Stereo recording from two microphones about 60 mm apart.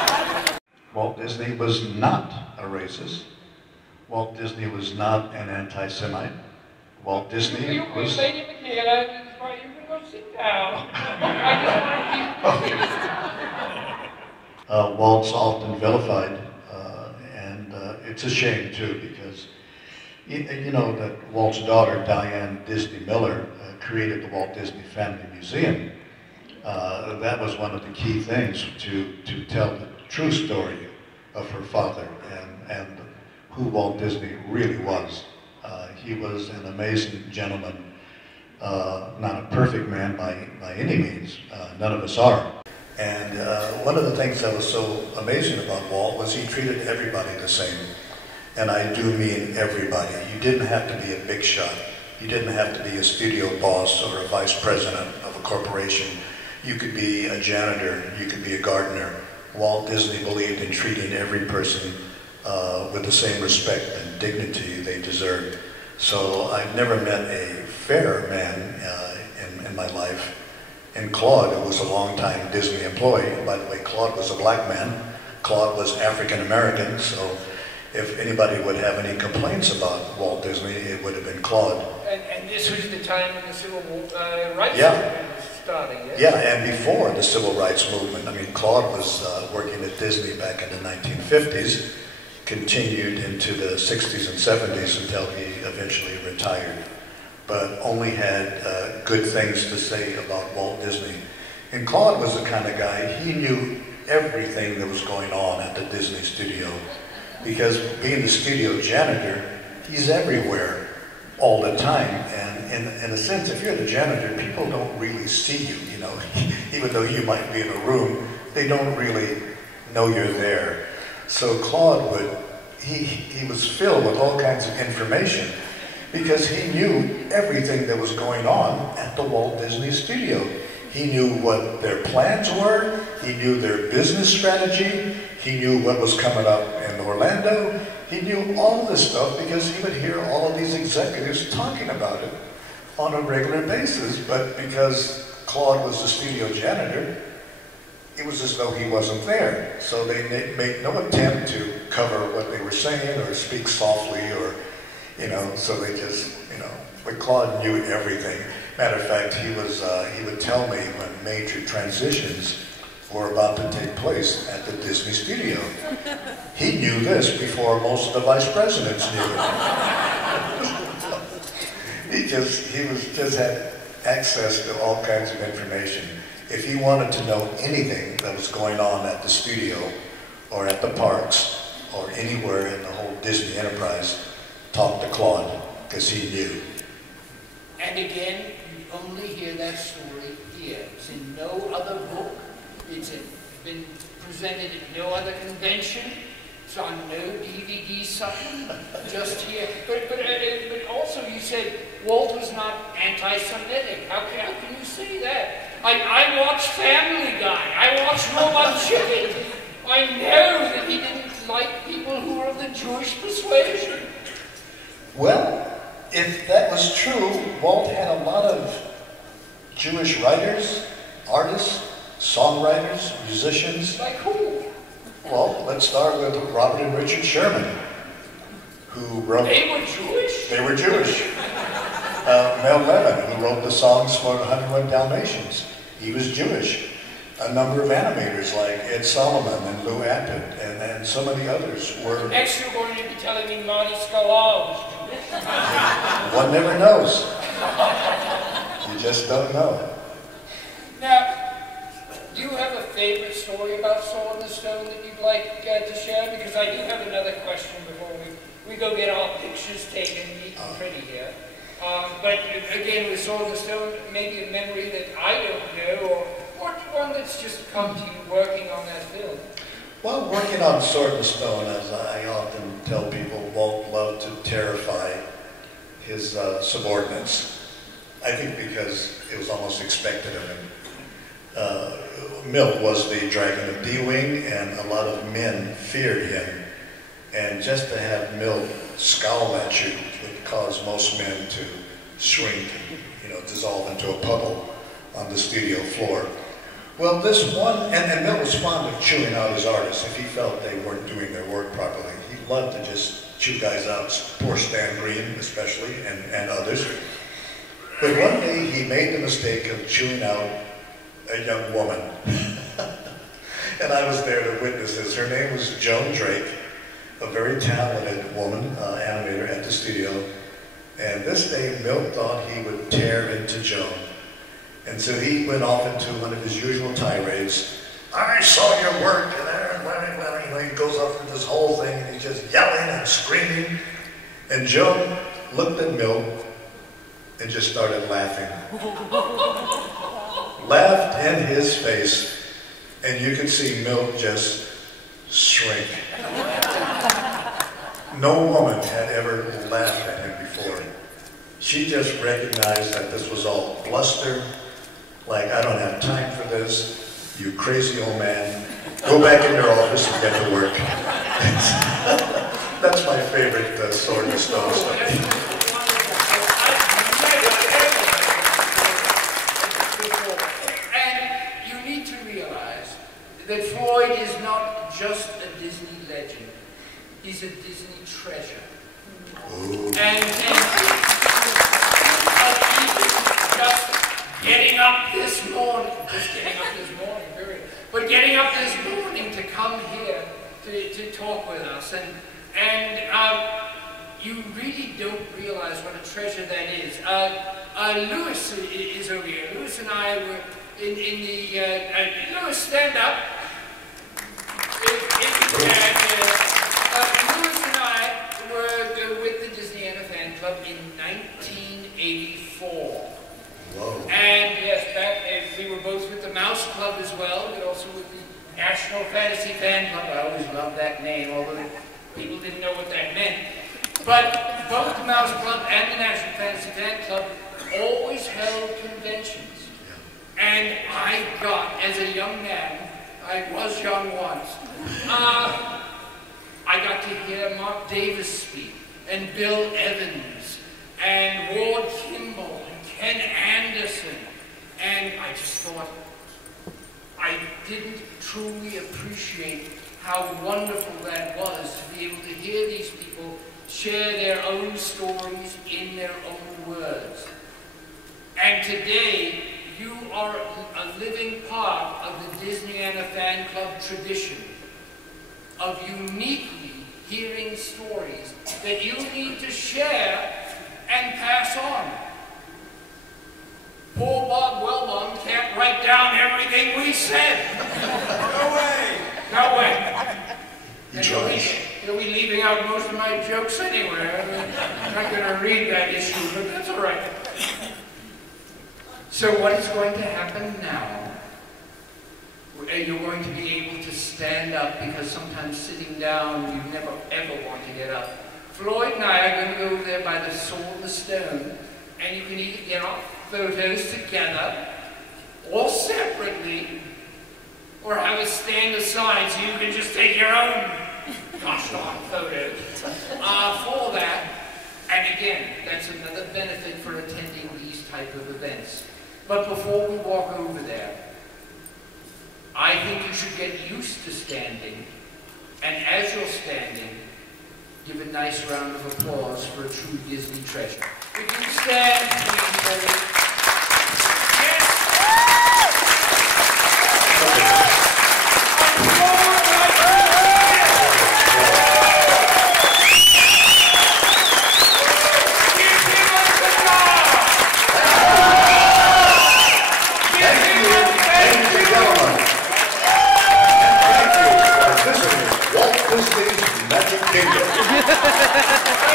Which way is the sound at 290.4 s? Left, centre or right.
Right.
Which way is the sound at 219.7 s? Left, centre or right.
Right.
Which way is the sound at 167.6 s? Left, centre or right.
Centre.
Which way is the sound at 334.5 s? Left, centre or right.
Right.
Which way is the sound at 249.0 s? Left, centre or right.
Right.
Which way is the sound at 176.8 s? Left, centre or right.
Right.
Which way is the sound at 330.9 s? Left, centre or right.
Right.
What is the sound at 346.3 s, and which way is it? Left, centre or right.
Speech, centre.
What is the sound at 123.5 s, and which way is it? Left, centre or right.
A man's voice, right.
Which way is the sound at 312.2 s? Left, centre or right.
Right.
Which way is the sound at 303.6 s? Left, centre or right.
Right.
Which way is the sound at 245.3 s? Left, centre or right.
Left.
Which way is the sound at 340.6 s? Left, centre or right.
Right.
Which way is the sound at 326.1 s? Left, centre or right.
Right.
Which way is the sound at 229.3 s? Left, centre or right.
Right.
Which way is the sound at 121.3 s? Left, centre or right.
Right.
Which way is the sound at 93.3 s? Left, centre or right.
Right.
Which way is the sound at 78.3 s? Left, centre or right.
Right.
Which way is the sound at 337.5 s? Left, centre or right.
Right.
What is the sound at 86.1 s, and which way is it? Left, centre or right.
A man's voice, right.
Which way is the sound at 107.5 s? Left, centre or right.
Right.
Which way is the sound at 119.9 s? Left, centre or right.
Right.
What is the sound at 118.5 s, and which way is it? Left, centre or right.
A man's voice, right.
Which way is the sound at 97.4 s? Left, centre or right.
Right.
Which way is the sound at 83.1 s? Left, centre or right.
Right.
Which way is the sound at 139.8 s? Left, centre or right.
Right.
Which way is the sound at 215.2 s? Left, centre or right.
Right.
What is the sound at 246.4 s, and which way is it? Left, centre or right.
A man's voice, right.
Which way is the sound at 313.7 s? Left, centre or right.
Right.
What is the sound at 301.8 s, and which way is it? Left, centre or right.
A man's voice, right.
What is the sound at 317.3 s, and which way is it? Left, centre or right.
A man's voice, right.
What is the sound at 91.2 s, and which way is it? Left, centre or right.
A man's voice, right.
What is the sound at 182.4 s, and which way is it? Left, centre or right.
A man's voice, right.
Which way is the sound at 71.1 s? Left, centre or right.
Right.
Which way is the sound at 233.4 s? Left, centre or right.
Right.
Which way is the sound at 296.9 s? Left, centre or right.
Right.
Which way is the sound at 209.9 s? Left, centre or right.
Right.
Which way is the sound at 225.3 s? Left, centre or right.
Right.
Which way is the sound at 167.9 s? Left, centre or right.
Right.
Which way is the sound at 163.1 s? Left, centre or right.
Right.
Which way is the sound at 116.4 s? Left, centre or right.
Right.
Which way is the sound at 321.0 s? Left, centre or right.
Right.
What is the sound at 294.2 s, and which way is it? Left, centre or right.
A man's voice, right.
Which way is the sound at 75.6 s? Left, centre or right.
Right.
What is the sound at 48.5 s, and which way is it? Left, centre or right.
A man's voice, right.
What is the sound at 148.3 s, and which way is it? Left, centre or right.
A man's voice, right.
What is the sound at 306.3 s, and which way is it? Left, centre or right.
A man's voice, right.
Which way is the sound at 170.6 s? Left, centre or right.
Right.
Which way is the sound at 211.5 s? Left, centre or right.
Right.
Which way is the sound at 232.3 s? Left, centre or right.
Right.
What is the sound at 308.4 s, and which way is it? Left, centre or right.
A man's voice, right.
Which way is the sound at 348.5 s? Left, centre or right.
Right.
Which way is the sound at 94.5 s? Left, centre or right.
Right.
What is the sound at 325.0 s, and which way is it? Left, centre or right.
A man's voice, right.